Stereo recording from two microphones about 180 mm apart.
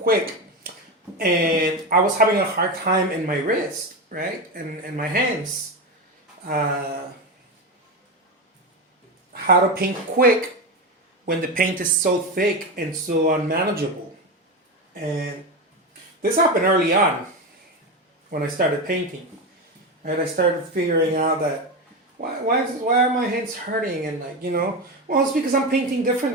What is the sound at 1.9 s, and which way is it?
Speech, 55° right (ahead or behind).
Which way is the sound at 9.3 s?
60° right (ahead or behind).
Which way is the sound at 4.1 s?
55° right (ahead or behind).